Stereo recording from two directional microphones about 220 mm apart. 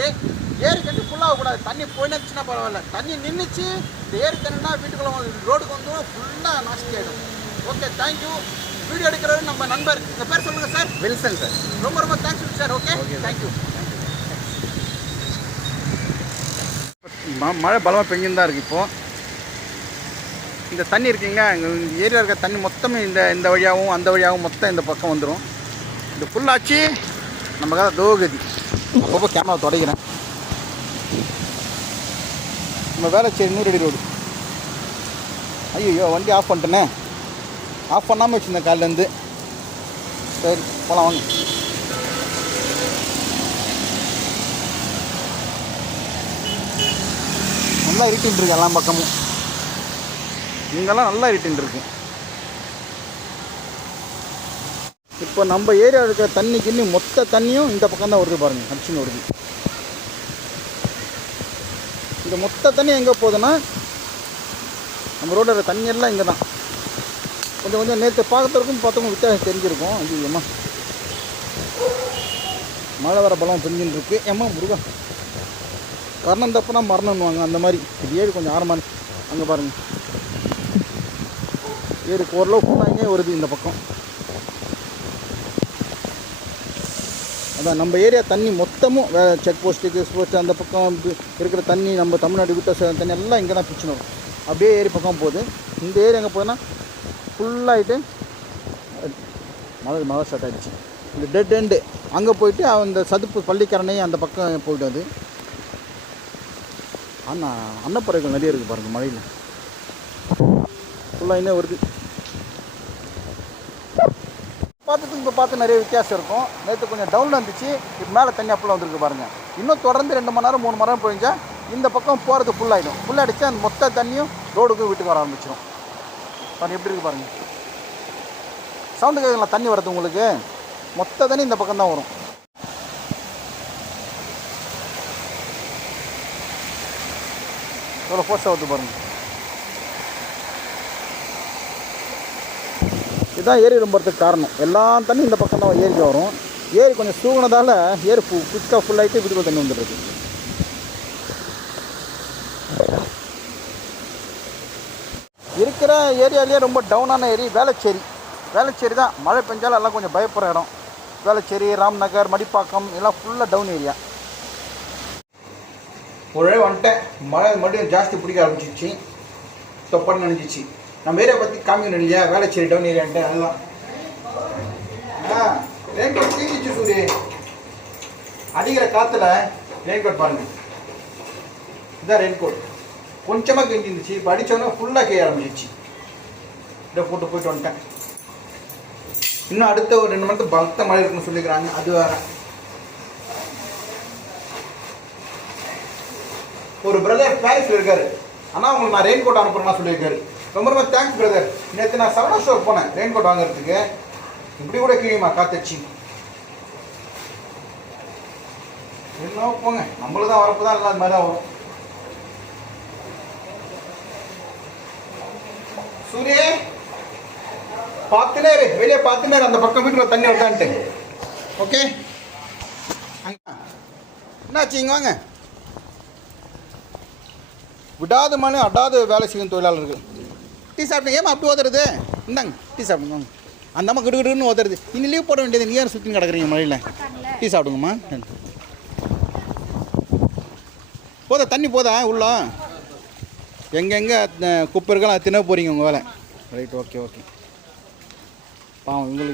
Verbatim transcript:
ஏரி கட்டி ஃபுல்லாகக்கூடாது. தண்ணி போயினுச்சுன்னா பரவாயில்ல, தண்ணி நின்றுச்சு இந்த ஏரி தண்ணினா வீட்டுக்குள்ள ரோடுக்கு வந்து ஃபுல்லாக நாஸ்தி ஆகிடும். Okay, thank you. வீடியோ எடுக்கிறது நம்ம நண்பர், இந்த பேர் சொல்லுங்கள் சார். Wilson sir. ரொம்ப ரொம்ப தேங்க்ஸ் சார். Okay, thank you. மழை பலமாக பெஞ்சுன்னு தான் இருக்குது. இப்போது இந்த தண்ணி இருக்குங்க, இந்த ஏரியா இருக்க தண்ணி மொத்தமே இந்த இந்த வழியாகவும் அந்த வழியாகவும் மொத்தம் இந்த பக்கம் வந்துடும். இந்த ஃபுல்லாச்சு நமக்காக தோகதி. அப்பப்போ கேமரா தொடக்கிறேன். நம்ம வேளச்சேரி நூறடி ரோடு. ஐயோ, வண்டி ஆஃப் பண்ணிட்டேனே. ஆஃப் பண்ணாமல் வச்சுருந்தேன் காலிலேருந்து. சரி, போகலாம் வாங்க. நல்லா இருட்டின்னு இருக்கு எல்லா பக்கமும். இங்கெல்லாம் நல்லா இருட்டின்னு இருக்கு. இப்போ நம்ம ஏரியா இருக்கிற தண்ணி கிண்ணி மொத்த தண்ணியும் இந்த பக்கம் தான் வருது பாருங்கள். அடிச்சுன்னு வருது. இந்த மொத்த தண்ணி எங்கே போகுதுன்னா நம்ம ரோடு இருக்கிற தண்ணி எல்லாம் இங்கே தான். கொஞ்சம் கொஞ்சம் நேற்று பார்க்கறதுக்கும் பார்த்தவங்க வித்தியாசம் தெரிஞ்சிருக்கும். ஐயோ அம்மா, மழை வர பலம் பெஞ்சுன்னு இருக்கு. ஏம்மா முருகா, கர்ணம் தப்புனா மரணம்னுவாங்க அந்த மாதிரி. இது ஏரி கொஞ்சம் ஆரமான அங்கே பாருங்கள். ஏரி ஓரளவு ஃபுல்லாங்கே வருது இந்த பக்கம். அதான் நம்ம ஏரியா தண்ணி மொத்தமும் வேறு செக் போஸ்ட்டு செக் போஸ்ட்டு அந்த பக்கம் இருக்கிற தண்ணி நம்ம தமிழ்நாடு விட்ட தண்ணி எல்லாம் இங்கே தான் பிடிச்சின்னு வரும். அப்படியே ஏரி பக்கம் போகுது. இந்த ஏரி எங்கே போகுதுன்னா ஃபுல்லாகிட்டு மழை மழை ஸ்டார்ட் ஆகிடுச்சு. இந்த டெட் எண்டு அங்கே போயிட்டு அந்த சதுப்பு பள்ளிக்கரணையும் அந்த பக்கம் போய்ட்டு அது. ஆனால் அன்னப்பறவைகள் நிறைய இருக்குது பாருங்கள். மழையில் ஃபுல்லாக இன்னும் வருது. பார்த்ததுக்கு இப்போ பார்த்து நிறைய வித்தியாசம் இருக்கும். நேற்று கொஞ்சம் டவுனில் இருந்துச்சு, இப்போ மேலே தண்ணி அப்பெல்லாம் வந்துருக்கு பாருங்கள். இன்னும் தொடர்ந்து ரெண்டு மணி நேரம் மூணு மணி நேரம் போயிஞ்சால் இந்த பக்கம் போகிறது ஃபுல்லாகிடும். ஃபுல்லாகிடுச்சு அந்த மொத்த தண்ணியும் ரோடுக்கு வீட்டுக்கு வர ஆரம்பிச்சிடும். பாருங்கள் எப்படி இருக்குது பாருங்கள். சவுண்டு கேட்கலாம் தண்ணி வரது உங்களுக்கு. மொத்த தண்ணி இந்த பக்கம் தான் வரும். எவ்வளோ ஃபோர்ஸாக வருது பாருங்கள். இதுதான் ஏரி ரொம்பறதுக்கு காரணம். எல்லா தண்ணி இந்த பக்கம் தான் ஏரிக்கு வரும். ஏரி கொஞ்சம் சூங்கினதால் ஏரி ஃபு குயிக்காக ஃபுல்லாகிட்டு வீட்டுக்குள்ள தண்ணி வந்துடுறது. இருக்கிற ஏரியாலேயே ரொம்ப டவுனான ஏரி வேளச்சேரி. வேளச்சேரி தான் மழை பெஞ்சாலும் எல்லாம் கொஞ்சம் பயப்படுற இடம். வேளச்சேரி, ராம்நகர், மடிப்பாக்கம் எல்லாம் ஃபுல்லாக டவுன் ஏரியா. ஒரே வந்துட்டேன். மழை மறுபடியும் ஜாஸ்தி பிடிக்க ஆரம்பிச்சிச்சு. தொப்பன்னு நினைச்சிச்சு. நம்ம ஏரியா பற்றி காமிக்கணும் இல்லையா, வேளச்சேரி டவுன் ஏரியான்ட்டு. அதுதான் ஆ ரெயின் கோட் தீங்கிச்சு சூரி. அடிக்கிற காற்றுல ரெயின் கோட் பாருங்கள். இதுதான் ரெயின் கோட். கொஞ்சமாக கிழிஞ்சிருந்துச்சு. இப்போ அடித்தோன்னா ஃபுல்லாக கேட்க ஆரம்பிச்சிச்சு. இதை போட்டு போயிட்டு வந்துட்டேன். இன்னும் அடுத்த ஒரு ரெண்டு மணி நேரத்துக்கு பலத்த மழை இருக்குன்னு சொல்லிக்கிறாங்க. அது வேறு. ஒரு பிரதர் பாரிஸில் இருக்காரு. ஆனால் உங்களுக்கு நான் ரெயின் கோட் அனுப்புறேன்னா சொல்லியிருக்காரு. ரொம்ப ரொம்ப தேங்க்ஸ் பிரதர். நேற்று நான் சரவணா ஸ்டோர் போனேன் ரெயின் கோட் வாங்குறதுக்கு. இப்படி கூட கிழியுமா காத்தச்சு. என்ன போங்க, நம்மளுக்கு தான் வரப்பு தான் இல்லை, அது மாதிரி தான் வரும். சூரிய பார்த்துனே வெளியே பார்த்துனே அந்த பக்கம் வீட்டுக்குள்ள தண்ணி விட்டான்ட்டு. ஓகே, என்னாச்சு இங்கே வாங்க. விடாத மனு அடாது வேலை செய்யும் தொழிலாளர்கள். டீ சாப்பிட்டீங்க. ஏமா அப்படி ஓதுறது? இந்தாங்க டீ சாப்பிடுங்க. அந்த அம்மா கிடுகிடுன்னு ஓதுறது. இன்னும் லீவ் போட வேண்டியது. நீ யாரும் சுற்றி கிடக்குறீங்க மழையில். டீ சாப்பிடுங்கம்மா. போதா தண்ணி போதா உள்ள? எங்கெங்கே குப்பை இருக்கலாம் தின்ன போகிறீங்க உங்கள் வேலை. Right, okay okay. பாவம் உங்களுக்கு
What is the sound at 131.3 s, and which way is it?
Speech, 10° right (ahead or behind).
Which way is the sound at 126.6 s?
10° right (ahead or behind).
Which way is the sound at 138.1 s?
15° right (ahead or behind).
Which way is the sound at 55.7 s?
10° right (ahead or behind).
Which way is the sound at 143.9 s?
20° right (ahead or behind).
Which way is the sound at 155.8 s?
10° right (ahead or behind).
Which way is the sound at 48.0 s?
20° right (ahead or behind).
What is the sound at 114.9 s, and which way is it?
Speech, 15° right (ahead or behind).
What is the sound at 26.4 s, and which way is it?
Speech, 5° right (ahead or behind).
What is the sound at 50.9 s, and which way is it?
Speech, 10° right (ahead or behind).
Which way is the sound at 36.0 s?
10° right (ahead or behind).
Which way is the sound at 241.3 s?
30° right (ahead or behind).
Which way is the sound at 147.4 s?
25° right (ahead or behind).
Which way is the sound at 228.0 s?
25° right (ahead or behind).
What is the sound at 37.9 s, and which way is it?
Speech, 20° right (ahead or behind).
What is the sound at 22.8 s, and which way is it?
Speech, 10° right (ahead or behind).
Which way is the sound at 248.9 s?
35° right (ahead or behind).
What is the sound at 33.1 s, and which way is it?
Speech, 20° right (ahead or behind).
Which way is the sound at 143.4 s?
5° right (ahead or behind).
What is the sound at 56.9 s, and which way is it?
Speech, 30° right (ahead or behind).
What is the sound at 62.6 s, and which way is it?
Speech, 30° right (ahead or behind).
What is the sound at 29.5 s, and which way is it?
Speech, 15° right (ahead or behind).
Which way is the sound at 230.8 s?
40° right (ahead or behind).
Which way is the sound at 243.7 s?
35° right (ahead or behind).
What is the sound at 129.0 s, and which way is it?
Speech, 10° right (ahead or behind).